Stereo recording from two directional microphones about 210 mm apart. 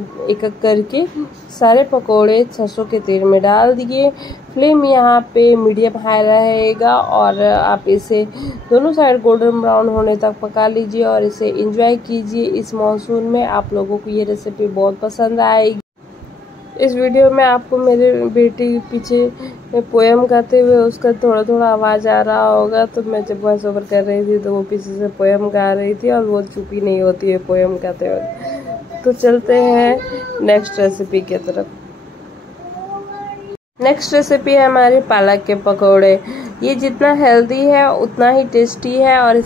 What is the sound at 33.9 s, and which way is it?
A woman's voice, centre (ahead or behind).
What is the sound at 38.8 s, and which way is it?
A woman's voice, 40° left (ahead or behind).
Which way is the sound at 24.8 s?
10° left (ahead or behind).